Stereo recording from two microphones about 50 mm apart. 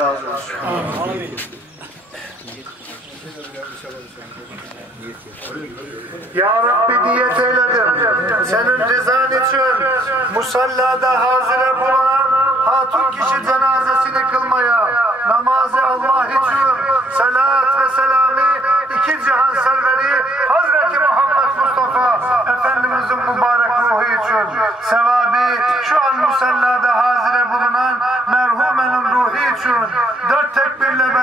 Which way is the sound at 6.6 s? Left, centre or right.
Right.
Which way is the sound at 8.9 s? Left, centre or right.
Right.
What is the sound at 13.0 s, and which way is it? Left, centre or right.
Speech, right.